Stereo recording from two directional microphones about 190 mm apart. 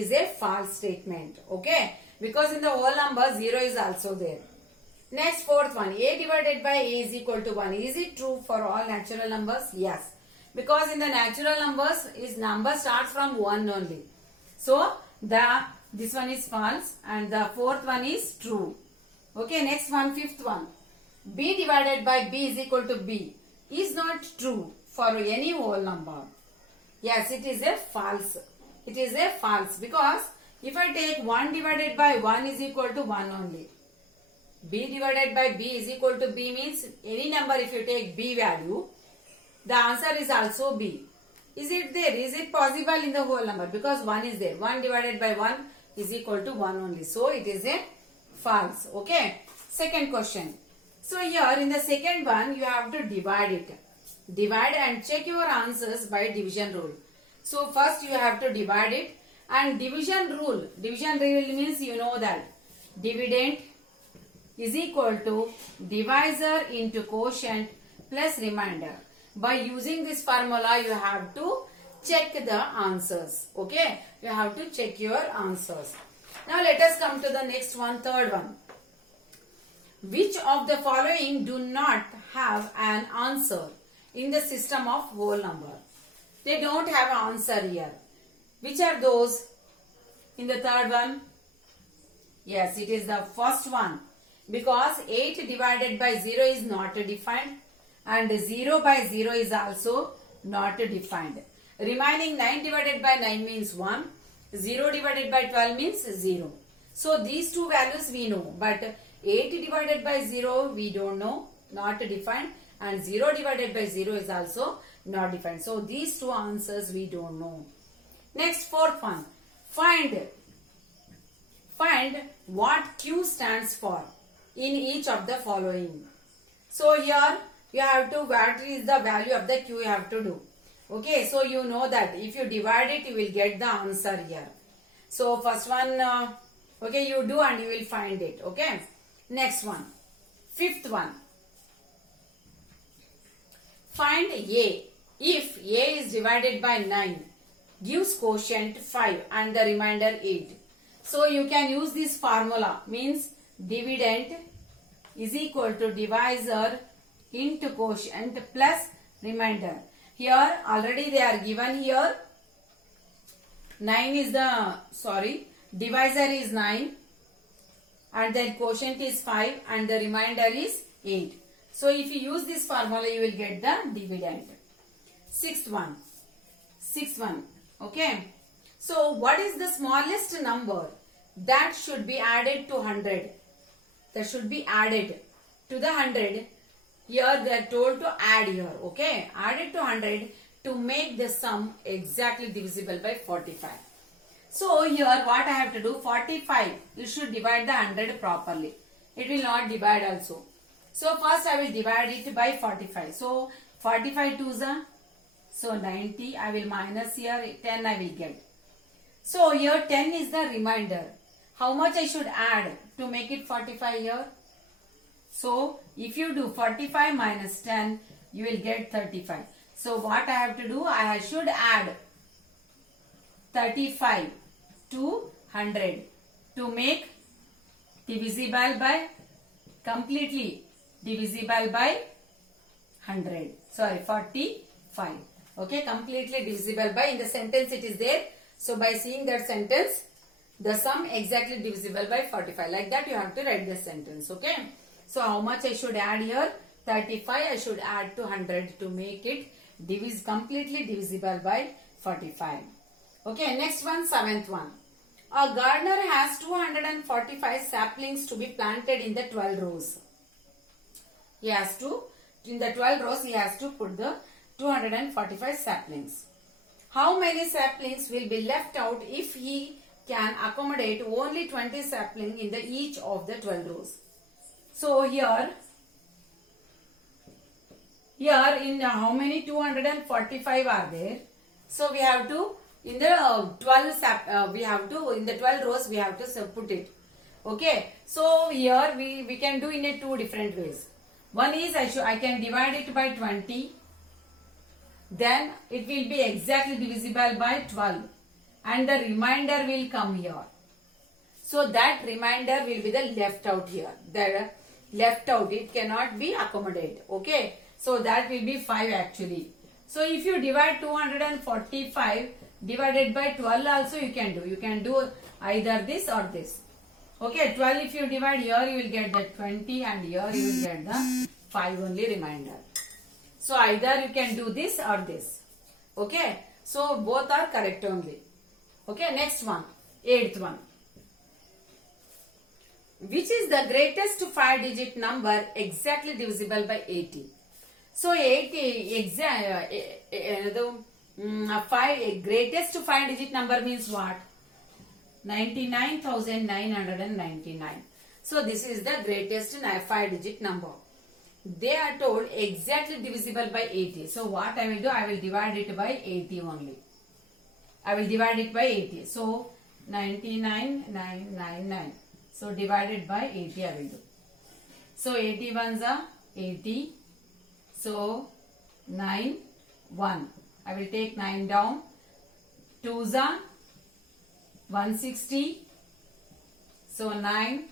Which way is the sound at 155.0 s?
45° left (ahead or behind).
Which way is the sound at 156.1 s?
15° right (ahead or behind).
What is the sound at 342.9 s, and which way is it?
A woman's voice, 10° right (ahead or behind).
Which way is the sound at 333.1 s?
10° right (ahead or behind).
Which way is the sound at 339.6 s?
10° right (ahead or behind).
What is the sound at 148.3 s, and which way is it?
A woman's voice, 20° right (ahead or behind).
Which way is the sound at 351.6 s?
15° right (ahead or behind).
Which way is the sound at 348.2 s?
15° right (ahead or behind).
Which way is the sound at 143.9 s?
20° right (ahead or behind).